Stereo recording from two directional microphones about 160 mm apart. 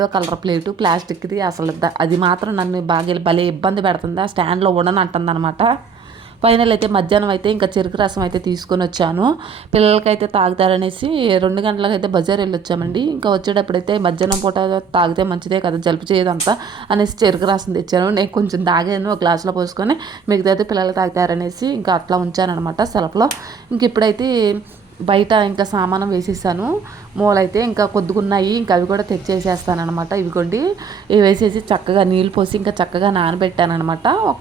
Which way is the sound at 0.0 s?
25° right (ahead or behind).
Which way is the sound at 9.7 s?
40° right (ahead or behind).